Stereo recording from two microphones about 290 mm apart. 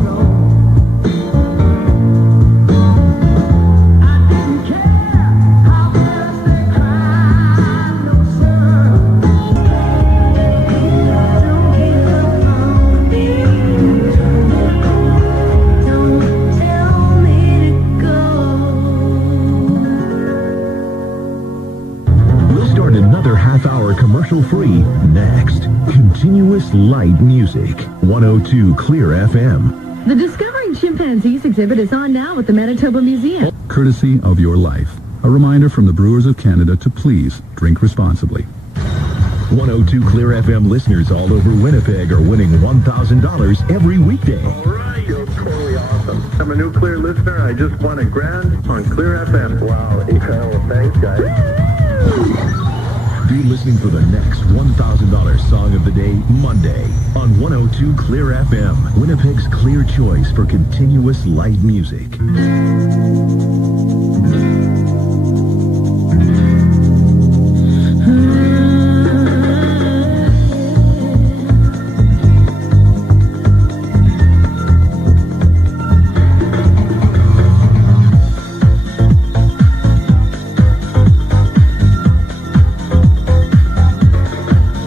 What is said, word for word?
Commercial-free next. Continuous light music. one oh two Clear F M. The Discovering Chimpanzees exhibit is on now at the Manitoba Museum. Courtesy of your life. A reminder from the Brewers of Canada to please drink responsibly. one oh two Clear F M listeners all over Winnipeg are winning one thousand dollars every weekday. All right, you're totally awesome. I'm a new Clear listener. I just won a grand on Clear F M. Wow, incredible. Thanks, guys. Be listening for the next one thousand dollars Song of the Day, Monday, on one oh two Clear F M, Winnipeg's clear choice for continuous light music.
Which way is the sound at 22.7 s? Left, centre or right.
Right.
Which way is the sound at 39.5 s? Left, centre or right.
Right.